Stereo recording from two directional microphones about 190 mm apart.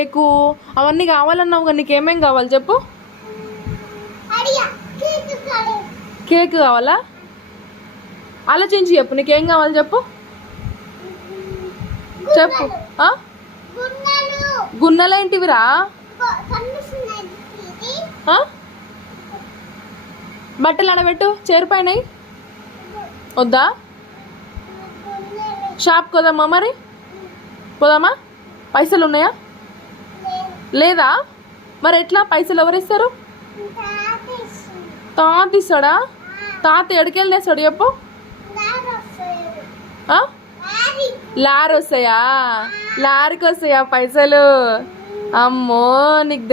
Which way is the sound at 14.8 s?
25° left (ahead or behind).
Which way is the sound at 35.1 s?
25° left (ahead or behind).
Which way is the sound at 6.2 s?
30° left (ahead or behind).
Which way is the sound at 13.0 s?
20° left (ahead or behind).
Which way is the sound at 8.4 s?
30° left (ahead or behind).